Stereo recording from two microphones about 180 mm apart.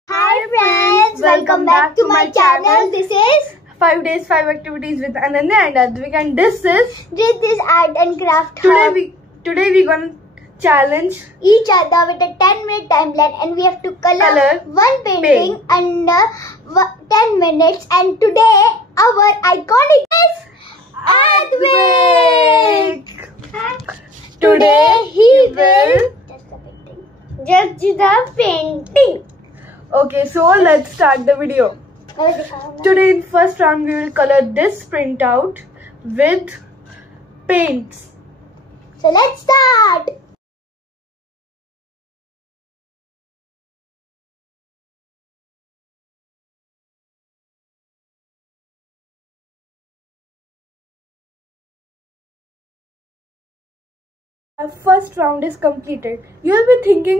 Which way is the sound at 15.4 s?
20° left (ahead or behind).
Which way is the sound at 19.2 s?
15° left (ahead or behind).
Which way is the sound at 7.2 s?
20° left (ahead or behind).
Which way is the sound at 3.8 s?
5° right (ahead or behind).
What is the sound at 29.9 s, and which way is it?
A woman's voice, 10° right (ahead or behind).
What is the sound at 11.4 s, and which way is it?
A child's voice, 20° left (ahead or behind).